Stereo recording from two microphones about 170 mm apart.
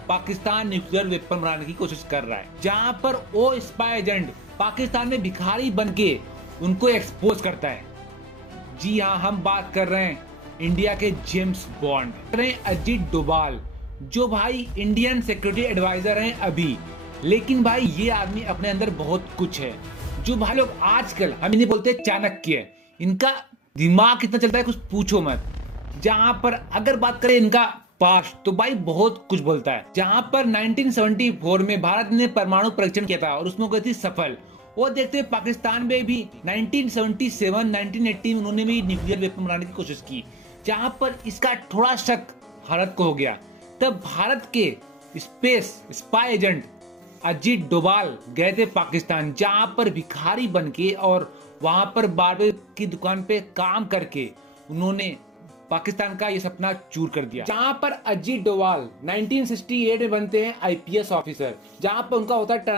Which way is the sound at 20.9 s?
45° right (ahead or behind).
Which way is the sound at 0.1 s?
40° right (ahead or behind).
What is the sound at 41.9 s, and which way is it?
Speech, 45° right (ahead or behind).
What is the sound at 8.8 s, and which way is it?
Speech, 45° right (ahead or behind).